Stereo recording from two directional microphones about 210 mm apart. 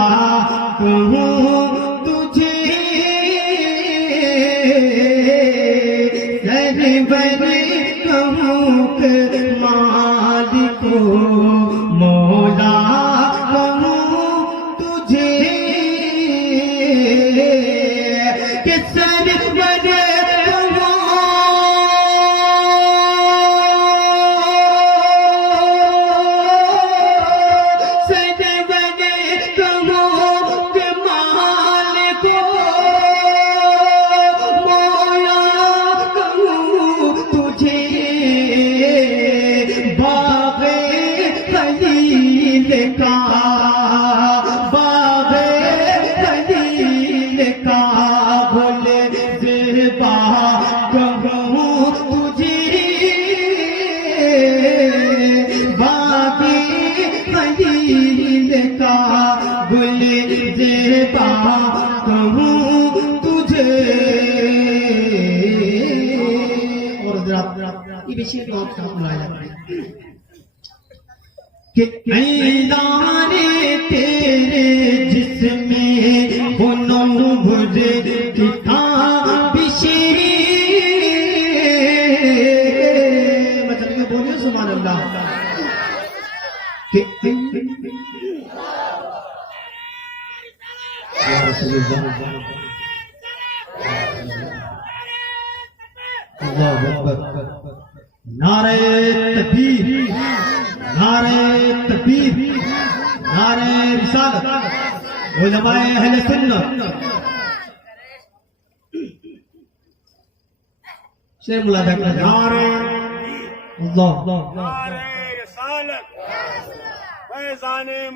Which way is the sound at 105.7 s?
40° left (ahead or behind).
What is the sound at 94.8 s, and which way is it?
Cat, 45° right (ahead or behind).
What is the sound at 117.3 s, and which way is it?
A man's voice, 10° left (ahead or behind).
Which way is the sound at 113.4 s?
45° left (ahead or behind).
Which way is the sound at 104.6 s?
50° left (ahead or behind).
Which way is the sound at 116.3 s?
45° left (ahead or behind).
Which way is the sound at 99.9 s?
50° left (ahead or behind).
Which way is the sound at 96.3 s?
50° left (ahead or behind).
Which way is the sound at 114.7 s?
10° left (ahead or behind).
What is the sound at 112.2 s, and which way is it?
A man's voice, 40° left (ahead or behind).